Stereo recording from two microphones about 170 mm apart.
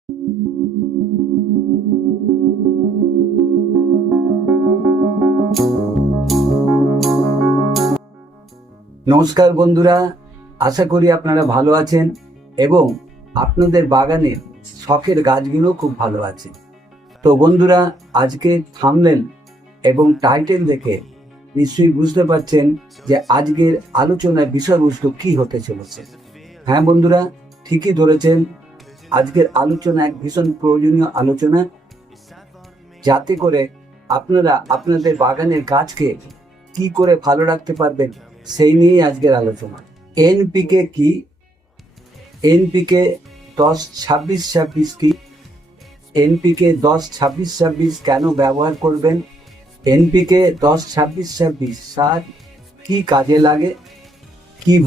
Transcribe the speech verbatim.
নমস্কার বন্ধুরা, আশা করি আপনারা ভালো আছেন এবং আপনাদের বাগানের শখের গাছগুলো খুব ভালো আছে। তো বন্ধুরা, আজকে থাম্বনেল এবং টাইটেল দেখে নিশ্চয়ই বুঝতে পারছেন যে আজকের আলোচনার বিষয়বস্তু কি হতে চলেছে। হ্যাঁ বন্ধুরা, ঠিকই ধরেছেন, আজকের আলোচনা এক ভীষণ প্রয়োজনীয় আলোচনা, যাতে করে আপনারা আপনাদের বাগানের গাছকে কি করে ভালো রাখতে পারবেন সেই নিয়েই আজকের আলোচনা। এনপিকে কি, এনপিকে দশ ছাব্বিশ ছাব্বিশ কি, এনপিকে দশ ছাব্বিশ ছাব্বিশ কেন ব্যবহার করবেন, এনপিকে দশ ছাব্বিশ ছাব্বিশ সার কি কাজে লাগে, কি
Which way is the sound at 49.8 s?
25° right (ahead or behind).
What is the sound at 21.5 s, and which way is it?
Speech, 25° right (ahead or behind).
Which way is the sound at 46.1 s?
25° right (ahead or behind).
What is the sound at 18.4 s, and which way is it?
Speech, 25° right (ahead or behind).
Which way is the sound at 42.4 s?
25° right (ahead or behind).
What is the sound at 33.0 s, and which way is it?
Speech, 25° right (ahead or behind).